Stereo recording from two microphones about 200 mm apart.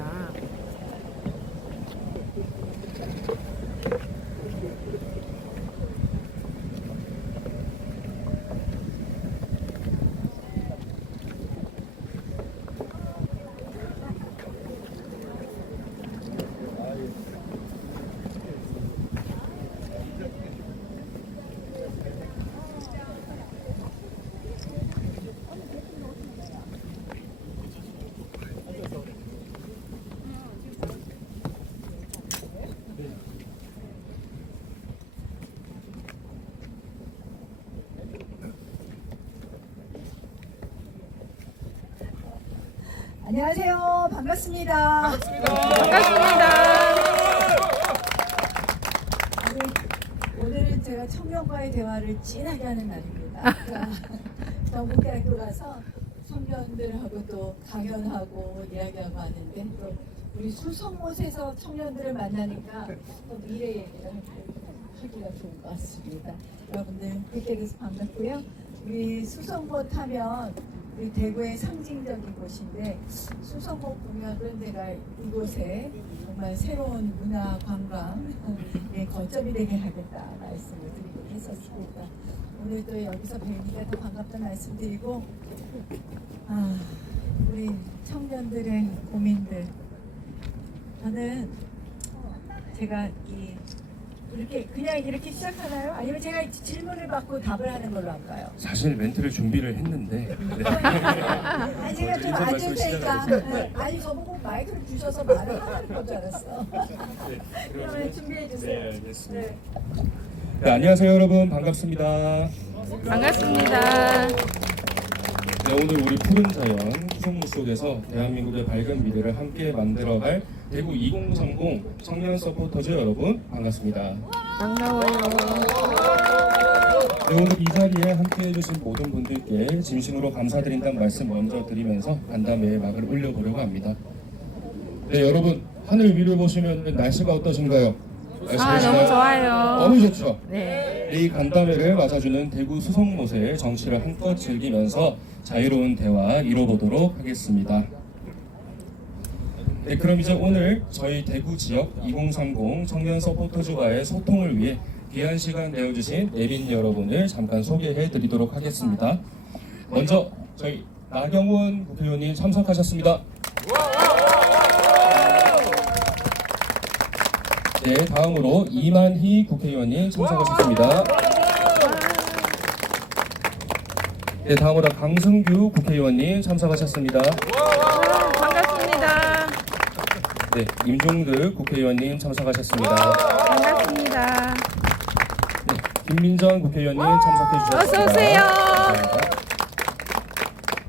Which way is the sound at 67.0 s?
15° right (ahead or behind).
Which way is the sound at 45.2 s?
Centre (ahead or behind).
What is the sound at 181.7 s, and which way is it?
Speech, 10° right (ahead or behind).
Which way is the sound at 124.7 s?
30° right (ahead or behind).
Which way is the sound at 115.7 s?
30° right (ahead or behind).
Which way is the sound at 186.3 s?
10° right (ahead or behind).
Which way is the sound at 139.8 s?
45° right (ahead or behind).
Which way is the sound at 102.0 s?
15° right (ahead or behind).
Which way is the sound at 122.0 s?
45° right (ahead or behind).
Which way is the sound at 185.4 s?
30° right (ahead or behind).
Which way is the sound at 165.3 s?
60° right (ahead or behind).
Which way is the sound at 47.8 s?
5° left (ahead or behind).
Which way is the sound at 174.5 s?
10° right (ahead or behind).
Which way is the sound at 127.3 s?
60° right (ahead or behind).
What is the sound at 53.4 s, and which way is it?
Speech, 5° right (ahead or behind).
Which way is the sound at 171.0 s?
55° right (ahead or behind).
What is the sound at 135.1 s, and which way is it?
A man's voice, 45° right (ahead or behind).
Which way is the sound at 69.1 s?
15° right (ahead or behind).